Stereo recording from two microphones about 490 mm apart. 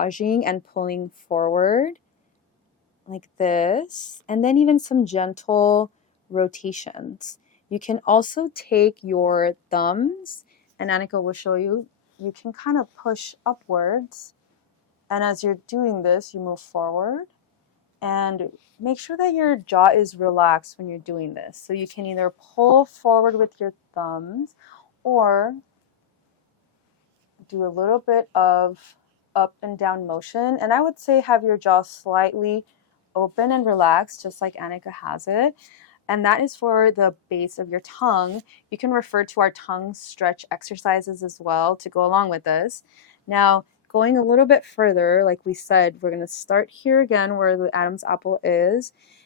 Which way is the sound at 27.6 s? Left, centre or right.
Left.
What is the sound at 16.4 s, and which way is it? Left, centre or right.
Speech, left.